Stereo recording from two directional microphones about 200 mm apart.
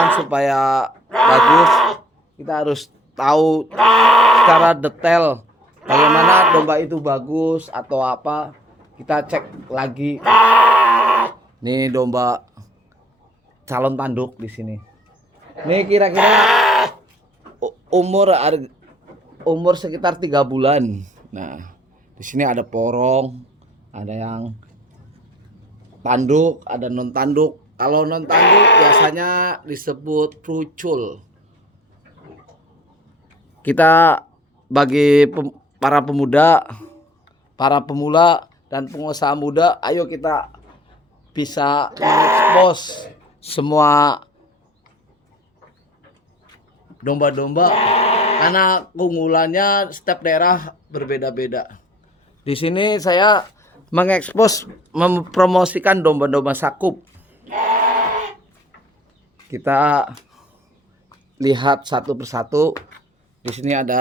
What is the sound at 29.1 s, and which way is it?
Speech, 45° right (ahead or behind).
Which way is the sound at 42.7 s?
20° left (ahead or behind).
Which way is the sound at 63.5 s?
35° right (ahead or behind).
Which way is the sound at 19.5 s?
20° right (ahead or behind).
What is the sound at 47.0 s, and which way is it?
Speech, 45° left (ahead or behind).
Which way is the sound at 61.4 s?
20° right (ahead or behind).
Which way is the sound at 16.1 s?
5° right (ahead or behind).